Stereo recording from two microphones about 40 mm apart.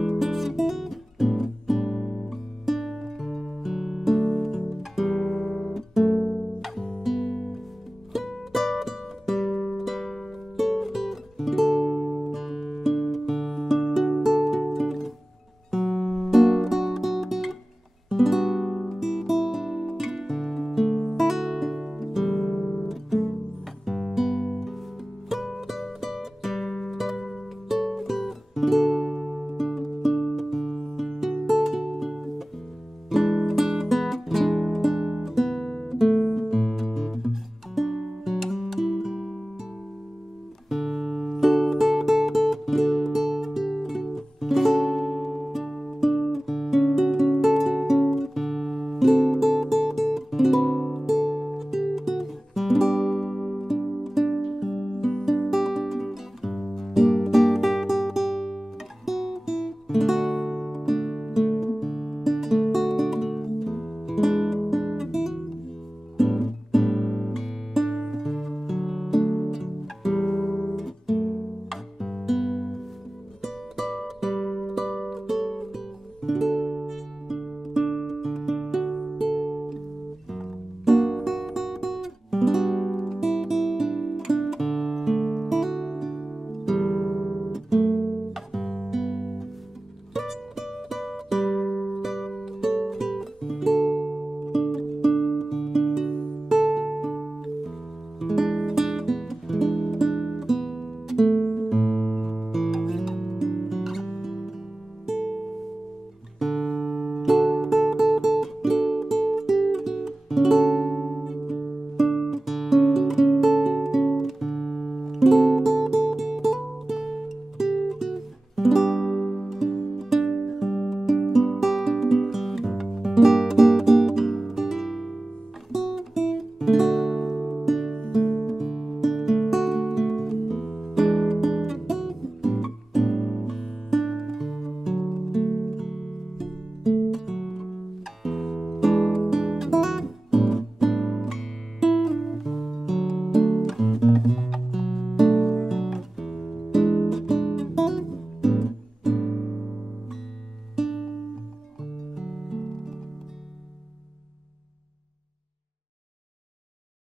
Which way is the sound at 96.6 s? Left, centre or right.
Centre.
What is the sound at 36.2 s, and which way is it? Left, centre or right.
Music, centre.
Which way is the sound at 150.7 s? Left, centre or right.
Centre.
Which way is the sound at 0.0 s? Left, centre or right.
Centre.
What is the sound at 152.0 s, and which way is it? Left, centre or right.
Music, centre.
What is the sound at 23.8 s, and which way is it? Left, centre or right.
Guitar, centre.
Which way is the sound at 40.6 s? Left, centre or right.
Centre.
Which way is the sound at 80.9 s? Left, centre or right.
Centre.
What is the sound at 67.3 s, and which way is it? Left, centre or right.
Music, centre.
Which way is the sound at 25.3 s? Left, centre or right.
Centre.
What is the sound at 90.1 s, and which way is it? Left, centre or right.
Music, centre.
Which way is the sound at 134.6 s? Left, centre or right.
Centre.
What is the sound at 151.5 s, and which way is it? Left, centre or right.
Music, centre.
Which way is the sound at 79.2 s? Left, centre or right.
Centre.